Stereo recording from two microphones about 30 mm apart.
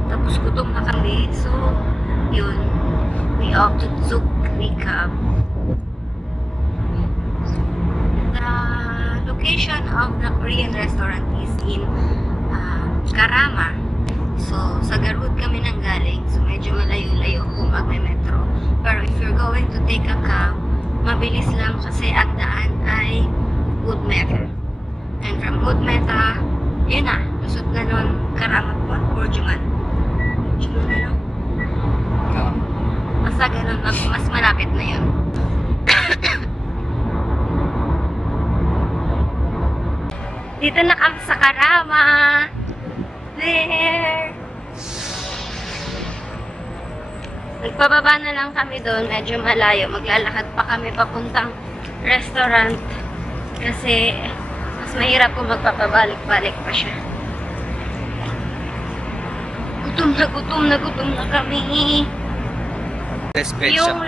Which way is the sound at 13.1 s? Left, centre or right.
Centre.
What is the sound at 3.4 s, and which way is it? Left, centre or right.
Speech, centre.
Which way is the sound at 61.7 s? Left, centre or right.
Centre.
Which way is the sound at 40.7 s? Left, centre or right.
Centre.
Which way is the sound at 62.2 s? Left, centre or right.
Left.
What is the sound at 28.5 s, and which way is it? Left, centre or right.
Vehicle, left.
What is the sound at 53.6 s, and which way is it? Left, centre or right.
Speech, left.